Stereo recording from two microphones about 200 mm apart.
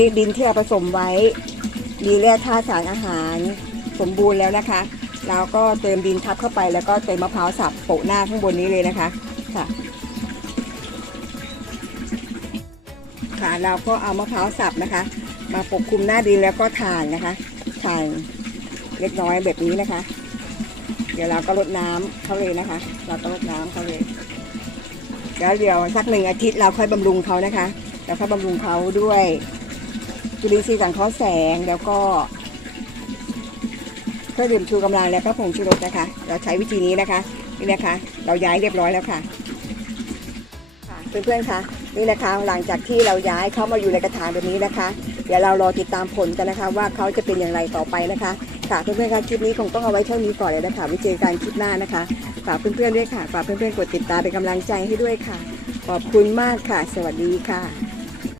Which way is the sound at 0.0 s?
30° left (ahead or behind).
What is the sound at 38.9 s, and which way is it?
Speech, 40° left (ahead or behind).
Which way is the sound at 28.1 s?
30° left (ahead or behind).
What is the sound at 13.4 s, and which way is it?
Speech, 40° left (ahead or behind).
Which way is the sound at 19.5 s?
35° left (ahead or behind).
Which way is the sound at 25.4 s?
30° left (ahead or behind).